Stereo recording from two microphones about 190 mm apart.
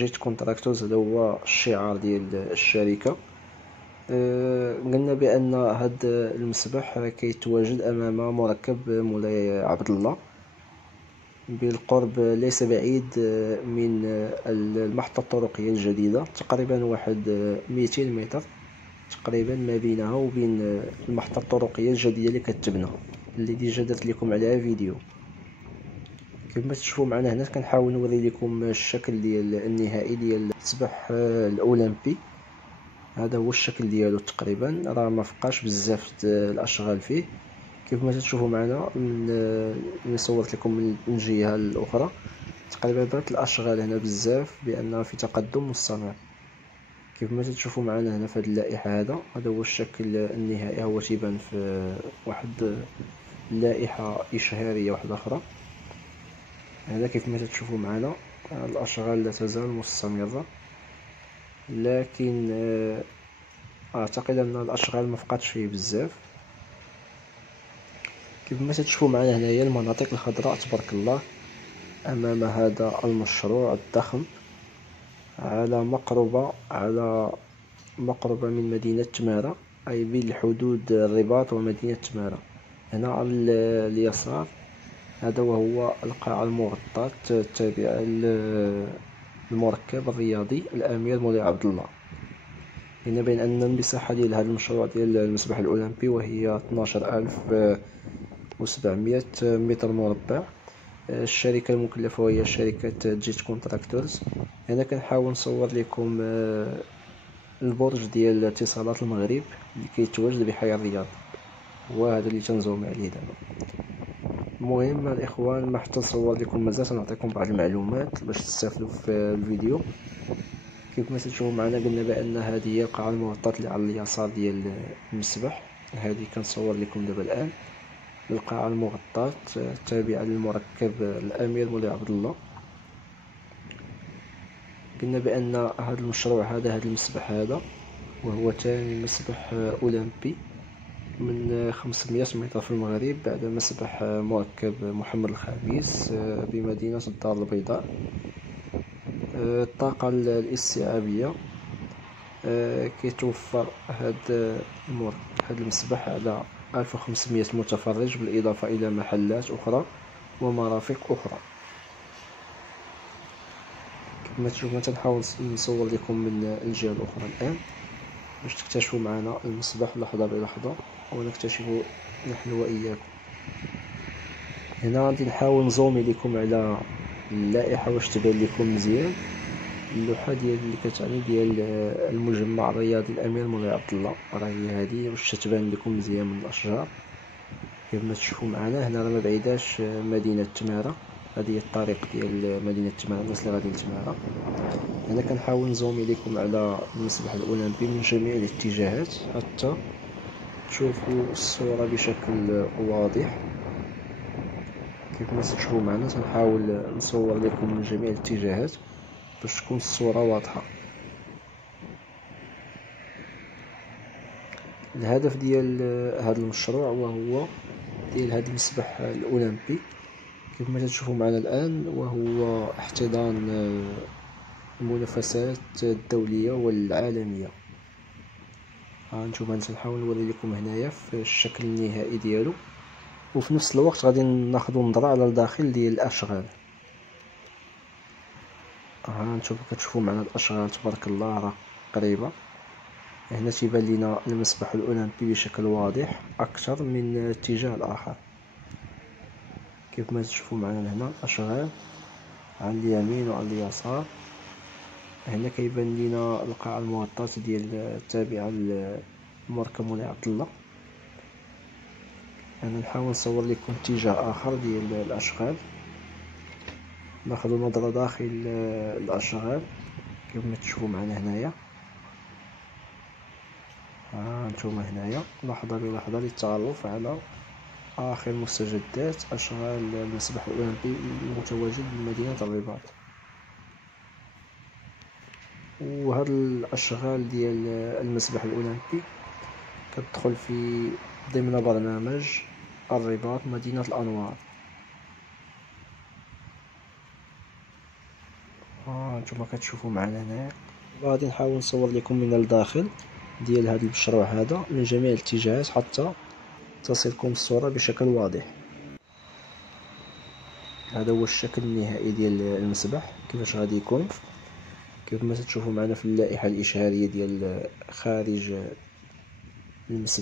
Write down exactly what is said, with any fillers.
جيت كونتراكتورز هذا هو الشعار ديال الشركه. أه قلنا بان هذا المسبح كيتواجد امام مركب مولاي عبد الله بالقرب ليس بعيد من المحطه الطرقيه الجديده، تقريبا واحد مئتين متر تقريبا ما بينها وبين المحطه الطرقيه الجديده اللي كتبنى، اللي ديجا درت لكم عليها فيديو. كما تشوفوا معنا هنا كنحاول نوري لكم الشكل ديال النهائي ديال المسبح الاولمبي. هذا هو الشكل ديالو تقريبا، راه ما فقاش بزاف الاشغال فيه. كيف ما تشوفوا معنا من صورت لكم من الجهه الاخرى تقريبا بانت الاشغال هنا بزاف بانه في تقدم مستمر. كيف ما تشوفوا معنا هنا في هذه اللائحه هذا هذا هو الشكل النهائي، هو تيبان في واحد اللائحه اشهاريه واحده اخرى. هذا كيف ما تشوفوا معنا الاشغال لا تزال مستمره، لكن اعتقد ان الاشغال ما فقاتش فيه بزاف. كيف ما تشوفوا معنا هنايا المناطق الخضراء تبارك الله امام هذا المشروع الضخم، على مقربة على مقربة من مدينة تمارة، أي بالحدود الرباط ومدينة تمارة. هنا على اليسار هذا وهو القاعة المغطاة التابعة للمركب الرياضي الأمير مولاي عبد الله. هنا بين أن المساحة ديال هذا المشروع ديال المسبح الأولمبي وهي اثناشر ألف وسبعمائة متر مربع. الشركه المكلفه هي شركه جيت كونتراكتورز. هنا كنحاول نصور لكم البرج ديال اتصالات المغرب اللي كيتواجد بحي الرياض، وهذا اللي تنزوم عليه دابا. المهم الاخوان ما حتى نصور لكم مازال تنعطيكم بعض المعلومات باش تستافدوا في الفيديو. كيف ما تشوفوا معنا قلنا بان هذه هي القاعه المغطاة اللي على اليسار ديال المسبح، هذه كنصور لكم دابا الان القاعة المغطاة التابعة للمركب الأمير مولاي عبد الله. قلنا بأن هذا المشروع هذا هذا المسبح هذا وهو ثاني مسبح أولمبي من خمسمائة متر في المغرب بعد مسبح مركب محمد الخامس بمدينة الدار البيضاء. الطاقة الاستيعابية كيتوفر هذا هذا المسبح على ألف وخمسمائة متفرج بالإضافة إلى محلات أخرى ومرافق أخرى. كما تشوفون تنحاول نصور لكم من الجهة الأخرى الآن باش تكتشفوا معنا المصباح لحظة بلحظة ونكتشف نحن وإياكم. هنا غادي نحاول نزومي لكم على اللائحة واش تبان لكم مزيان. اللوحة ديال اللي كتعني ديال المجمع الرياضي الأمير مولاي عبد الله راه هي هذه واش تبان لكم مزيان من الأشجار كما تشوفوا معنا. هنا راه ما بعيداش مدينة تمارة، هذه هي الطريق ديال مدينة تمارة الناس اللي غاديين لتمارة. أنا كنحاول نزومي لكم على المسبح الأولمبي من جميع الاتجاهات حتى تشوفوا الصورة بشكل واضح. كيف ما تشوفوا معنا تنحاول نصور لكم من جميع الاتجاهات باش تكون الصورة واضحة. الهدف ديال هذا المشروع وهو ديال هذا المسبح الأولمبي كيف ما تشوفوا معنا الآن، وهو احتضان المنافسات الدولية والعالمية. هانتوما نحاول نوري لكم هنايا في الشكل النهائي ديالو، وفي نفس الوقت غادي ناخذ نظرة على الداخل ديال الأشغال. ها نتوما كتشوفوا معنا الأشغال تبارك الله راه قريبة. هنا تيبان لينا المسبح الأولمبي بشكل واضح أكثر من الاتجاه الآخر. كيف ما تشوفوا معنا هنا الأشغال على اليمين وعلى اليسار. هنا كيبان لينا القاعة المغطاة ديال التابعة للمركب مولاي عبد الله. أنا نحاول نصور لكم اتجاه آخر ديال الأشغال، ناخذ نظرة داخل الأشغال كيف ما تشوفوا معنا هنايا. ها نتوما هنايا لحظة بلحظة للتعرف على آخر مستجدات أشغال المسبح الأولمبي المتواجد بمدينة الرباط. وهاد الأشغال ديال المسبح الأولمبي كتدخل في ضمن برنامج الرباط مدينة الأنوار. ها نتوما كتشوفوا معنا هنايا. غادي نحاول نصور لكم من الداخل ديال هذا المشروع هذا من جميع الاتجاهات حتى تصلكم الصورة بشكل واضح. هذا هو الشكل النهائي ديال المسبح كيفاش غادي يكون. كيف ما تشوفوا معنا في اللائحة الإشهارية ديال خارج المسبح.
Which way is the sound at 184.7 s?
10° left (ahead or behind).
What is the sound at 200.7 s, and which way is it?
Speech, 10° left (ahead or behind).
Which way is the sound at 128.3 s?
10° left (ahead or behind).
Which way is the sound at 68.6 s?
20° left (ahead or behind).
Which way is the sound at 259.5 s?
10° left (ahead or behind).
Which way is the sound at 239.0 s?
5° left (ahead or behind).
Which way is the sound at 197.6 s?
15° left (ahead or behind).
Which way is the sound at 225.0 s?
20° left (ahead or behind).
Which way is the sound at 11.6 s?
15° left (ahead or behind).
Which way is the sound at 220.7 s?
15° left (ahead or behind).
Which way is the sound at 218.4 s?
45° left (ahead or behind).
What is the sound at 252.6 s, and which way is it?
Speech, 15° left (ahead or behind).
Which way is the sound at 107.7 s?
10° left (ahead or behind).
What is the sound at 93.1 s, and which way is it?
Speech, 10° left (ahead or behind).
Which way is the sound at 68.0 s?
10° left (ahead or behind).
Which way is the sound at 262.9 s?
15° left (ahead or behind).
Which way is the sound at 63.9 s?
10° left (ahead or behind).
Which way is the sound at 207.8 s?
10° left (ahead or behind).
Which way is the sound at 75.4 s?
10° left (ahead or behind).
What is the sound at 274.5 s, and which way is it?
Speech, 15° left (ahead or behind).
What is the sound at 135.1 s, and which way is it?
Speech, 10° left (ahead or behind).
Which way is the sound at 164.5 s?
15° left (ahead or behind).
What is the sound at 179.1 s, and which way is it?
Vehicle, 60° right (ahead or behind).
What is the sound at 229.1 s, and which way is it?
Speech, 15° left (ahead or behind).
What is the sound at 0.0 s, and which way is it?
Speech, 10° left (ahead or behind).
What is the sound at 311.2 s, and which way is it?
Speech, 15° left (ahead or behind).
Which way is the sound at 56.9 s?
10° left (ahead or behind).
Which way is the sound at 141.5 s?
5° left (ahead or behind).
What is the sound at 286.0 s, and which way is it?
Speech, 15° left (ahead or behind).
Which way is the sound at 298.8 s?
15° left (ahead or behind).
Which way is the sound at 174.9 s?
15° left (ahead or behind).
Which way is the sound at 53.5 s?
10° left (ahead or behind).